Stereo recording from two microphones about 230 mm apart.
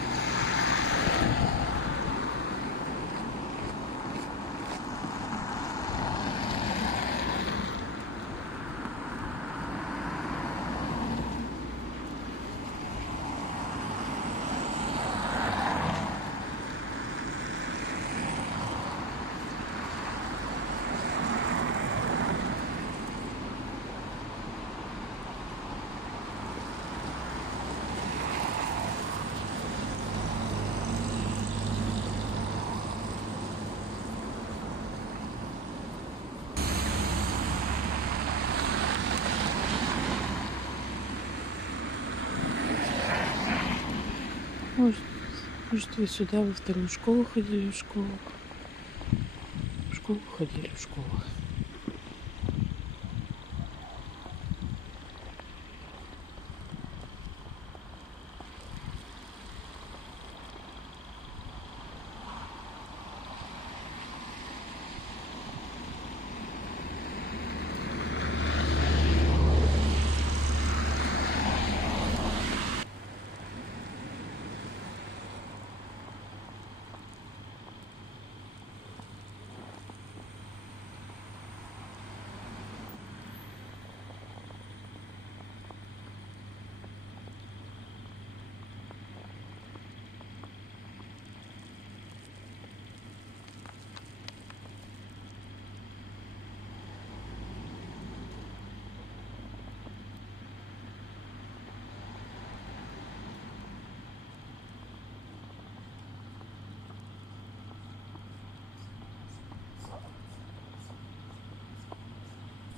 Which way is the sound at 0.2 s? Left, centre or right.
Left.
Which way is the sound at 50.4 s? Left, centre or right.
Centre.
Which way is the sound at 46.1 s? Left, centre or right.
Centre.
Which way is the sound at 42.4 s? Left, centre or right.
Right.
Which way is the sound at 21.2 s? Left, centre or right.
Right.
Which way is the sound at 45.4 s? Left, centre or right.
Centre.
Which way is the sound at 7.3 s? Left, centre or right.
Left.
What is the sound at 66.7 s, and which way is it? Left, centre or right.
Vehicle, left.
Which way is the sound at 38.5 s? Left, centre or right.
Right.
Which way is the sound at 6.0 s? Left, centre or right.
Left.